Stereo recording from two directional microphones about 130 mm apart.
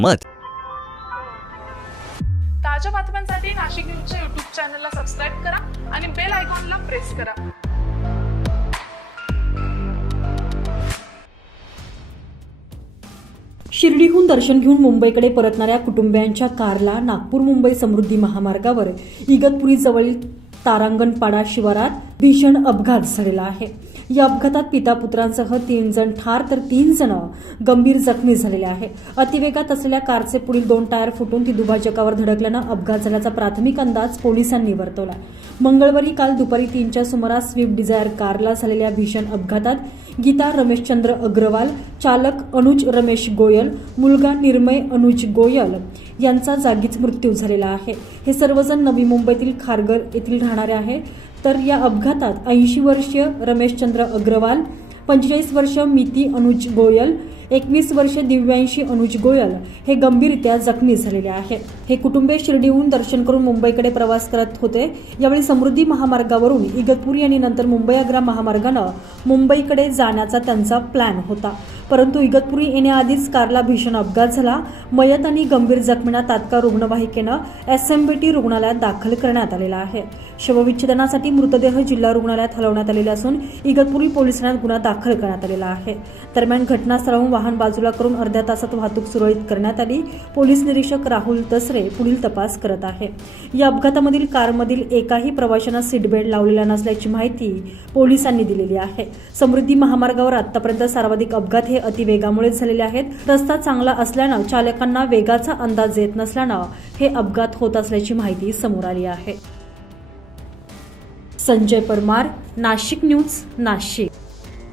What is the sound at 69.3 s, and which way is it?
A woman's voice, 25° right (ahead or behind).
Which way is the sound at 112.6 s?
Centre (ahead or behind).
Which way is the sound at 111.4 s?
35° right (ahead or behind).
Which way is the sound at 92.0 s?
20° right (ahead or behind).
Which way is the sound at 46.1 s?
30° right (ahead or behind).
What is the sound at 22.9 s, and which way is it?
A woman's voice, 35° right (ahead or behind).